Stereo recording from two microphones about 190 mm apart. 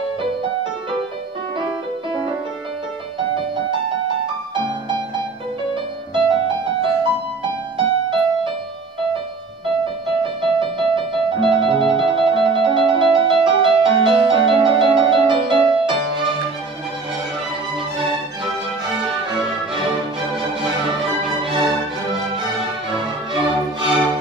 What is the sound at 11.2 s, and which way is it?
Piano, 30° right (ahead or behind).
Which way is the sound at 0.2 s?
25° right (ahead or behind).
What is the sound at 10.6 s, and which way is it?
Music, 25° right (ahead or behind).